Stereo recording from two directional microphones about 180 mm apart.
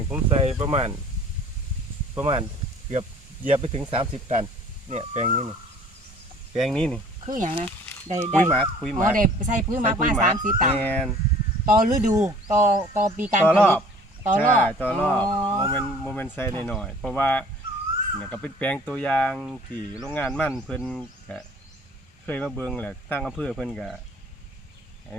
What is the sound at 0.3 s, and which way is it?
Speech, 30° right (ahead or behind).